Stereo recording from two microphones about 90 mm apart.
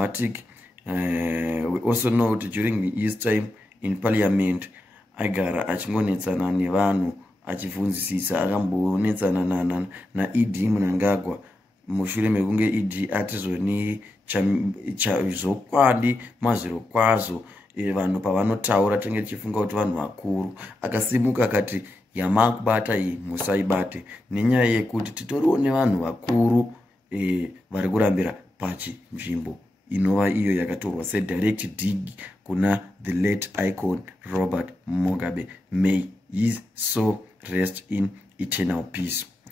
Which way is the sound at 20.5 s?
15° right (ahead or behind).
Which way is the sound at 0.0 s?
25° right (ahead or behind).